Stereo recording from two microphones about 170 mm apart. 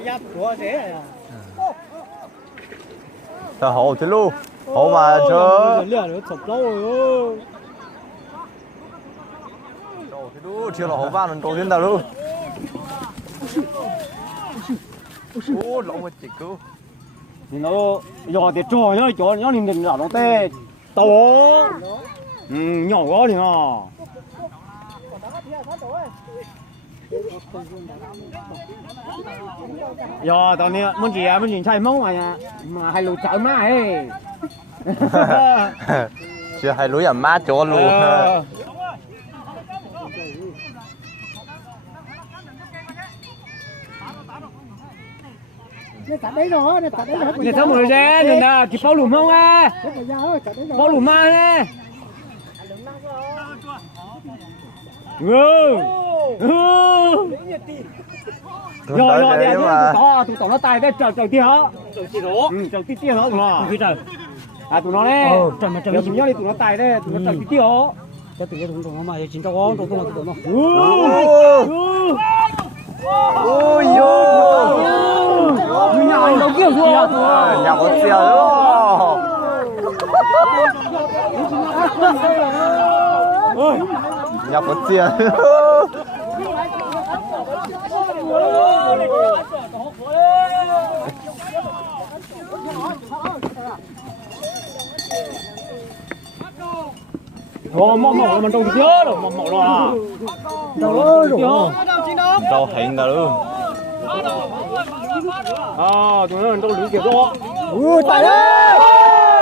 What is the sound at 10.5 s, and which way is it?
Speech, 20° right (ahead or behind).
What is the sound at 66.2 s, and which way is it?
Speech, 60° left (ahead or behind).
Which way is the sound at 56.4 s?
50° left (ahead or behind).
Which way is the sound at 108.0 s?
35° left (ahead or behind).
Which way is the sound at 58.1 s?
55° right (ahead or behind).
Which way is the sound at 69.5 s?
40° left (ahead or behind).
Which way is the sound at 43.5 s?
45° right (ahead or behind).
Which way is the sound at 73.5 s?
10° right (ahead or behind).